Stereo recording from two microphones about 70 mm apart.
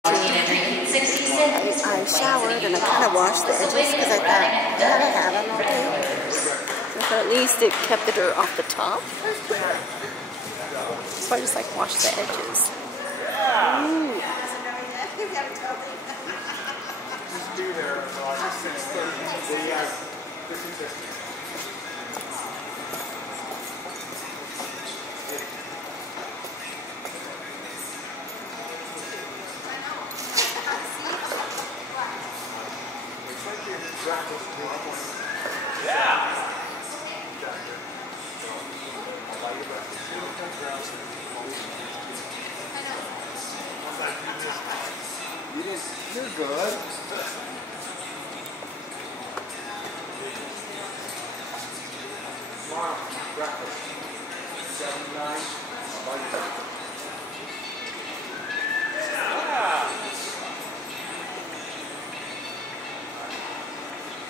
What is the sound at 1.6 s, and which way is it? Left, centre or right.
A woman's voice, left.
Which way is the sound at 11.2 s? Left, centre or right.
Centre.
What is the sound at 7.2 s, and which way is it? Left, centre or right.
Speech, left.